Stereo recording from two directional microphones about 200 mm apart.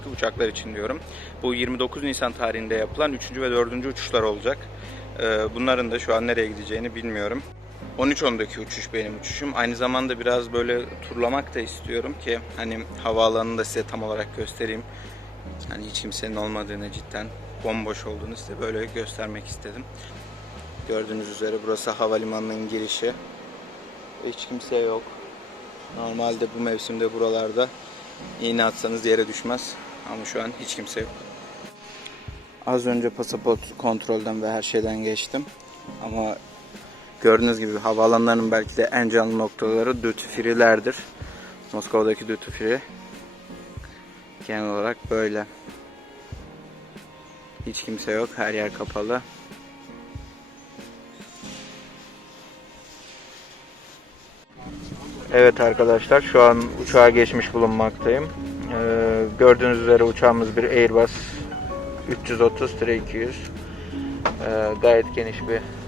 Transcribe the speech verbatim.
uçaklar için diyorum. Bu yirmi dokuz Nisan tarihinde yapılan üçüncü ve dördüncü uçuşlar olacak. Bunların da şu an nereye gideceğini bilmiyorum. on üç ondaki uçuş benim uçuşum. Aynı zamanda biraz böyle turlamak da istiyorum ki hani havaalanını da size tam olarak göstereyim. Hani hiç kimsenin olmadığını, cidden bomboş olduğunu size böyle göstermek istedim. Gördüğünüz üzere burası havalimanının girişi. Hiç kimse yok. Normalde bu mevsimde buralarda iğne atsanız yere düşmez. Ama şu an hiç kimse yok. Az önce pasaport kontrolden ve her şeyden geçtim. Ama gördüğünüz gibi havaalanlarının belki de en canlı noktaları duty free'lerdir. Moskova'daki duty free genel olarak böyle. Hiç kimse yok. Her yer kapalı. Evet arkadaşlar, şu an uçağa geçmiş bulunmaktayım. Ee, gördüğünüz üzere uçağımız bir Airbus üç yüz otuz iki yüz. Ee, gayet geniş bir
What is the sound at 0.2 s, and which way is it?
Speech, 5° right (ahead or behind).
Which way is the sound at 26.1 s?
30° left (ahead or behind).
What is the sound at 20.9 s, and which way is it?
Speech, 15° left (ahead or behind).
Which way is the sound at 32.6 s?
15° right (ahead or behind).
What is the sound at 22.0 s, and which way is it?
Speech, 15° left (ahead or behind).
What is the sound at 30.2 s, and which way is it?
Speech, centre (ahead or behind).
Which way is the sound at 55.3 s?
5° left (ahead or behind).